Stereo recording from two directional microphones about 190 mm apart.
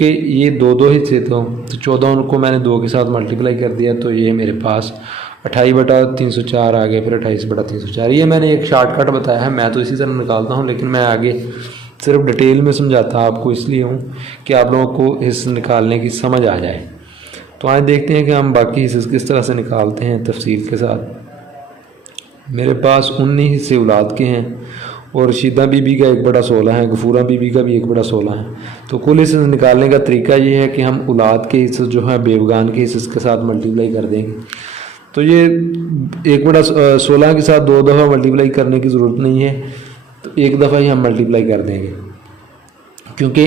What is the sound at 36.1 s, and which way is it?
A man's voice, 45° right (ahead or behind).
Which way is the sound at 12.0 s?
35° right (ahead or behind).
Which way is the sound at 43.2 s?
40° right (ahead or behind).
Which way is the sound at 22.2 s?
35° right (ahead or behind).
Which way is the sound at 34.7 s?
35° right (ahead or behind).